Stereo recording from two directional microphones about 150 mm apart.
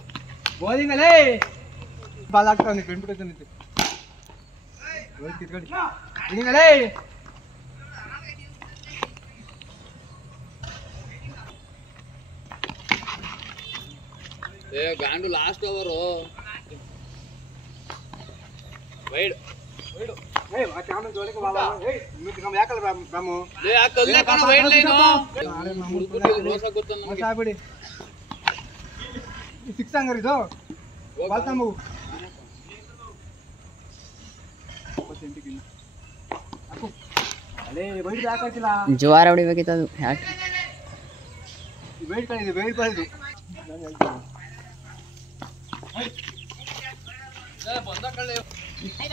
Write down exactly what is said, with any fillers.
बोलिंगले बाल ಆಗ್ತಾ ಇದೆ ಫ್ರೆಂಡ್ ಬಿಡುತ್ತೆ ನಿಂತು ಗೋಲ್ ಕಿತ್ಕೊಳ್ಳಿ ಬಿಡಿಂಗಲೆ ಏ ಗಾಂಡು ಲಾಸ್ಟ್ ಓವರ್ ವೈಡ್ ವೈಡ್ ಏ ಆ ಕ್ಯಾಮನ್ ಜೋಳಿಗೆ ಬಾಬಾ ಏ ನಿಮಗೆ ಕಮ್ ಯಾಕಲ್ಲ ರಾಮು ಲೇ ಆ ಕಲ್ಲೆ ಕಣ ವೈಡ್ ಲೈನ್ ಅರೆ ಮುಡುಕುಡಿ ರೋಸ ಗೊತ್ತ ನಮಗೆ ಮಸಾ ಬಿಡಿ ಈ ಸಿಕ್ಸ್ ಹಂಗರ್ ಇದು ಬಾಲ್ ತಮ್ಮು ಅಲೆ ವೈಡ್ ಯಾಕಾಯ್ತಿಲ್ಲ ಜೋರ ಹೊಡಿಬೇಕಿತ್ತು ಅದು ಯಾಕೆ ವೈಡ್ ಕಳಿದೆ ವೈಡ್ ಕಳಿದು ನಾನು ಹೇಳ್ತೀನಿ ಏ ಬಂದ ಕಳ್ಳೆ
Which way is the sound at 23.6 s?
90° left.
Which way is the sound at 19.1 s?
90° left.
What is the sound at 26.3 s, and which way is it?
A man's voice, 90° left.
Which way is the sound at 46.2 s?
45° left (ahead or behind).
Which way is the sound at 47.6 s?
30° left (ahead or behind).